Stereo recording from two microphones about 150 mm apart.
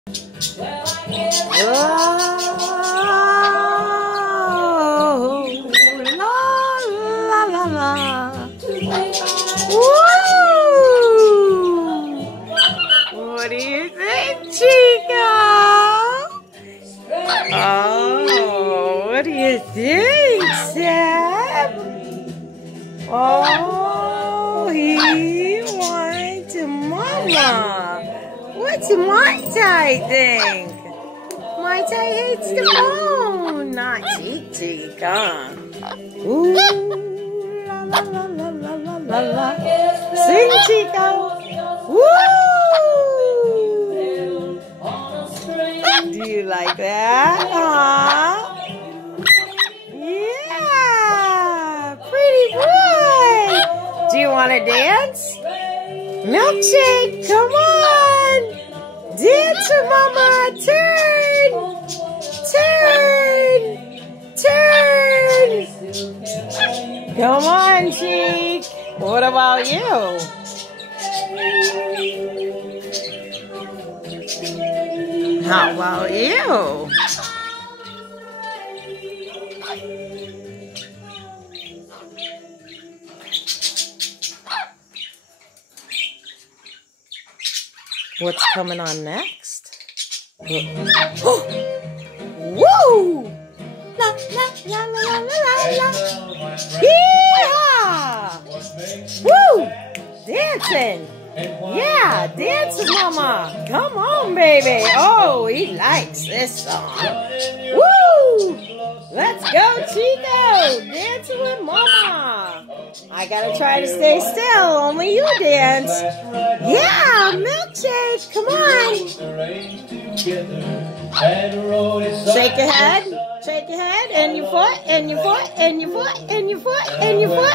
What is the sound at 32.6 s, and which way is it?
Cat, 10° right (ahead or behind).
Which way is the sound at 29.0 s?
15° right (ahead or behind).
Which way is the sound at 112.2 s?
65° right (ahead or behind).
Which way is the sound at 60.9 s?
15° right (ahead or behind).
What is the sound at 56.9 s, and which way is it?
A child's voice, 25° right (ahead or behind).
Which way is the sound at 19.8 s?
10° right (ahead or behind).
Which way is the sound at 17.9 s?
55° left (ahead or behind).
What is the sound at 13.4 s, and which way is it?
Music, 5° right (ahead or behind).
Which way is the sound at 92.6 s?
20° right (ahead or behind).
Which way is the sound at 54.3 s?
10° right (ahead or behind).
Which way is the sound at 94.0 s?
35° right (ahead or behind).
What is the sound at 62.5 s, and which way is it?
Music, 15° right (ahead or behind).